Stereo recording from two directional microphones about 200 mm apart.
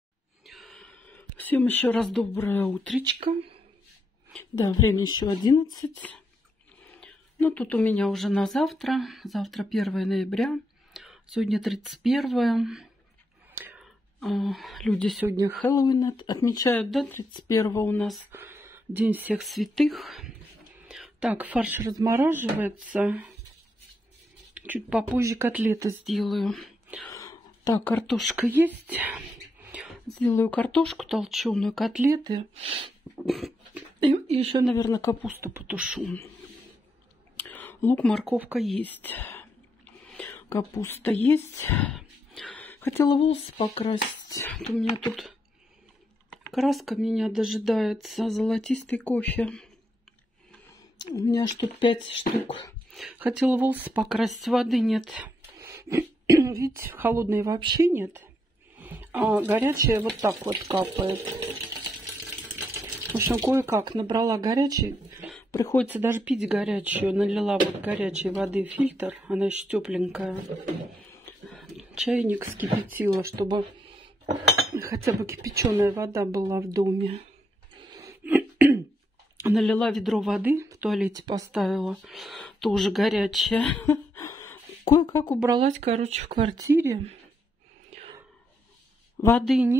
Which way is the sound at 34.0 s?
30° right (ahead or behind).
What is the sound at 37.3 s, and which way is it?
Speech, 10° left (ahead or behind).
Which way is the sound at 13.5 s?
10° right (ahead or behind).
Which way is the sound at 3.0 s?
25° right (ahead or behind).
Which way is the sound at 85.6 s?
35° right (ahead or behind).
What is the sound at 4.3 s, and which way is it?
Speech, 10° left (ahead or behind).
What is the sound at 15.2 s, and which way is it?
Speech, 15° right (ahead or behind).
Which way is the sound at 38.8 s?
10° left (ahead or behind).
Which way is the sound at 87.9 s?
30° right (ahead or behind).